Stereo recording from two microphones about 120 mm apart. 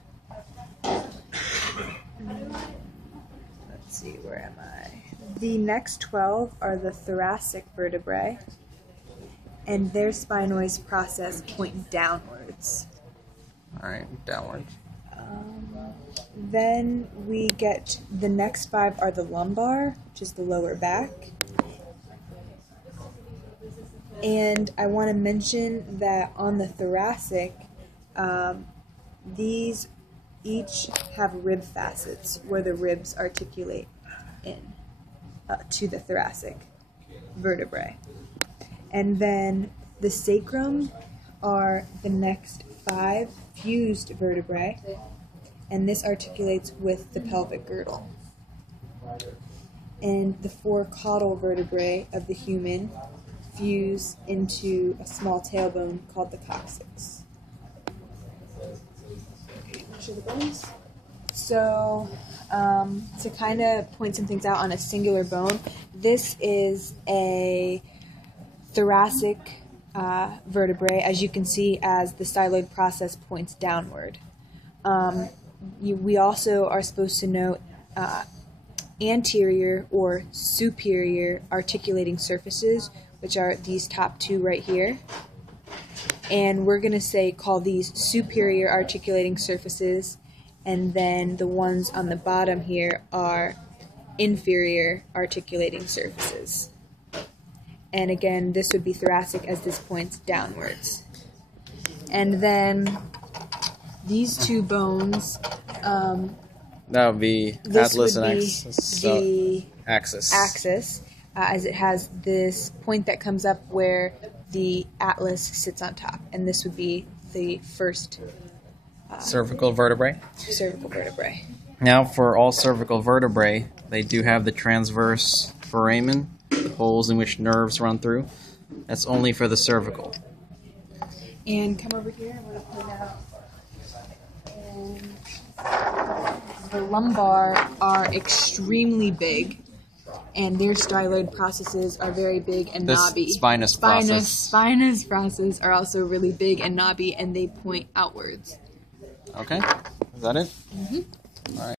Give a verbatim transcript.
Let's see, where am I? The next twelve are the thoracic vertebrae, and their spinoid process point downwards. Alright, downwards. Um, then we get the next five are the lumbar, which is the lower back. And I want to mention that on the thoracic, um, these each have rib facets where the ribs articulate in uh, to the thoracic vertebrae. And then the sacrum are the next five fused vertebrae, and this articulates with the pelvic girdle. And the four caudal vertebrae of the human fuse into a small tailbone called the coccyx. Okay, show the bones. So, um, to kind of point some things out on a singular bone, this is a thoracic uh, vertebrae, as you can see, as the styloid process points downward. Um, you, we also are supposed to note uh, anterior or superior articulating surfaces, which are these top two right here. And we're going to say call these superior articulating surfaces, and then the ones on the bottom here are inferior articulating surfaces. And again, this would be thoracic as this points downwards. And then these two bones, um, that would be atlas and axis. The axis. Axis, uh, as it has this point that comes up where the atlas sits on top, and this would be the first uh, cervical vertebrae. Cervical vertebrae. Now, for all cervical vertebrae, they do have the transverse foramen, the holes in which nerves run through. That's only for the cervical. And come over here. I'm going to point out. And the lumbar are extremely big, and their styloid processes are very big and this knobby. Spinous, spinous process. Spinous processes are also really big and knobby, and they point outwards. Okay. Is that it? Mm-hmm. All right.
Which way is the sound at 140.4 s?
35° left (ahead or behind).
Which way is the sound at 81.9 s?
75° left (ahead or behind).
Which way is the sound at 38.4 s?
20° right (ahead or behind).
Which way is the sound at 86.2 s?
50° left (ahead or behind).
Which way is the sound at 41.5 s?
45° right (ahead or behind).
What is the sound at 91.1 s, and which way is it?
Speech, 40° left (ahead or behind).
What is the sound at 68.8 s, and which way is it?
A woman's voice, 45° left (ahead or behind).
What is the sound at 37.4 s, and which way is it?
Speech, 30° right (ahead or behind).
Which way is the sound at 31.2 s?
30° right (ahead or behind).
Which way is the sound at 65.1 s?
30° left (ahead or behind).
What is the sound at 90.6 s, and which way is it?
Speech, 65° left (ahead or behind).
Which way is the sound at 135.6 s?
Centre (ahead or behind).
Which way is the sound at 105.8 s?
30° left (ahead or behind).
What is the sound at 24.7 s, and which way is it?
Speech, 85° right.